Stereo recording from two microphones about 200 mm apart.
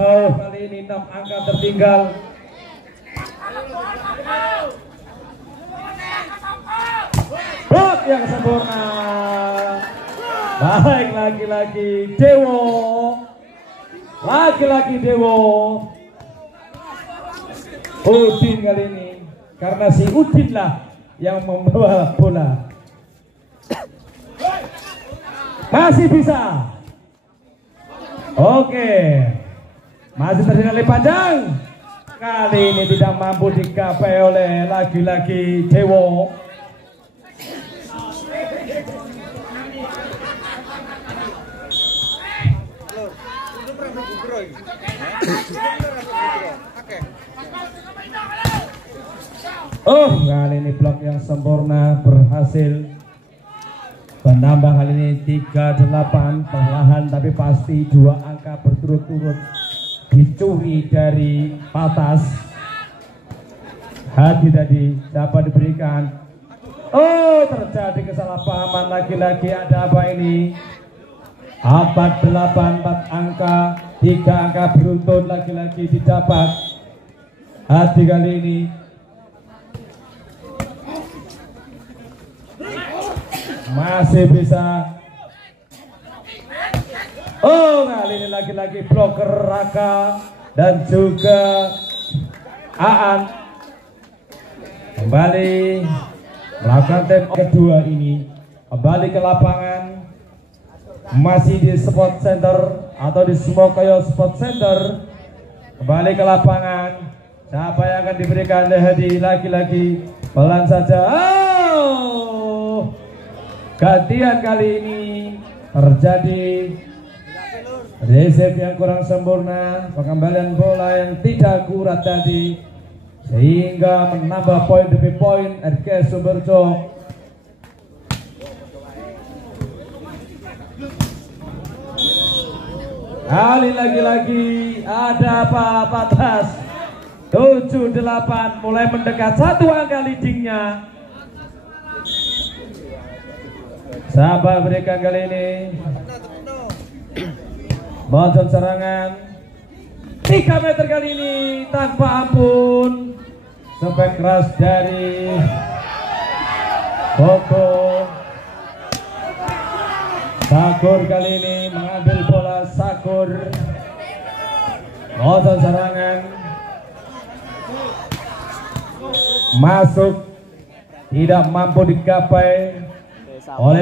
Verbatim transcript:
Oh, kali ini enam angka tertinggal. Blok yang sempurna. Baik, lagi-lagi Dewo. Lagi-lagi Dewo. Udin kali ini. Karena si Udin lah yang membawa bola. Masih bisa. Oke. Masih terjadi lebar panjang. Kali ini tidak mampu digapai oleh lagi-lagi Dewo. Oh, kali ini blok yang sempurna berhasil. Penambah kali ini tiga delapan, perlahan tapi pasti dua angka berturut-turut dicuri dari Patas. Hati tadi dapat diberikan. Oh, terjadi kesalahpahaman lagi-lagi. Ada apa ini? Empat delapan, empat angka, tiga angka beruntun lagi-lagi didapat. Hati kali ini. Masih bisa. Oh, kali ini lagi-lagi bloker Raka dan juga Aan kembali melakukan tempo kedua ini. Kembali ke lapangan. Masih di sport center atau di Smokoyo Sport Center. Kembali ke lapangan. Siapa yang akan diberikan hadiah? Lagi-lagi pelan saja. Oh, gantian kali ini terjadi resep yang kurang sempurna, pengembalian bola yang tidak akurat tadi, sehingga menambah poin demi poin R K Sumberjo. Kali lagi-lagi ada apa Patas? tujuh delapan mulai mendekat satu angka leadingnya. Sabar berikan kali ini. Mojon serangan tiga meter kali ini tanpa ampun. Sampai keras dari Koko. Sakur kali ini mengambil bola. Sakur mojon serangan masuk, tidak mampu digapai oleh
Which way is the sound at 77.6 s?
25° right (ahead or behind).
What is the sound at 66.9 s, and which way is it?
A man's voice, 10° left (ahead or behind).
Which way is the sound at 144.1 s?
10° left (ahead or behind).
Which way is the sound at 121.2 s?
20° right (ahead or behind).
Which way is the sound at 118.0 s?
20° right (ahead or behind).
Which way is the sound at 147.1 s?
5° left (ahead or behind).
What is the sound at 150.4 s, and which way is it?
A man's voice, 10° left (ahead or behind).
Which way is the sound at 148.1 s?
15° left (ahead or behind).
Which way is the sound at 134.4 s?
25° right (ahead or behind).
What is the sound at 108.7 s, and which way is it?
Speech, 10° left (ahead or behind).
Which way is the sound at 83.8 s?
20° right (ahead or behind).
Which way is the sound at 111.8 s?
10° left (ahead or behind).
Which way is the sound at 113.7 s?
10° left (ahead or behind).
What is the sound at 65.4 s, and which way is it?
A man's voice, 10° left (ahead or behind).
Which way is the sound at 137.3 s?
10° left (ahead or behind).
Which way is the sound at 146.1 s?
50° left (ahead or behind).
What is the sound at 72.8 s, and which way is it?
Music, 20° right (ahead or behind).